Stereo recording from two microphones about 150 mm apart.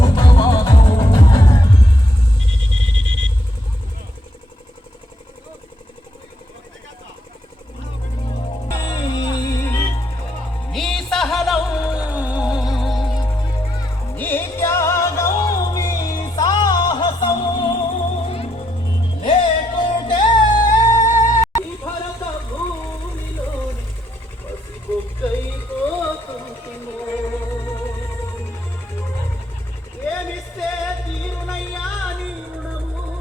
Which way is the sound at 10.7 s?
5° left (ahead or behind).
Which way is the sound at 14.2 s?
15° left (ahead or behind).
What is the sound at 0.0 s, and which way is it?
Music, 30° left (ahead or behind).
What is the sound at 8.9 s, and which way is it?
Music, 30° left (ahead or behind).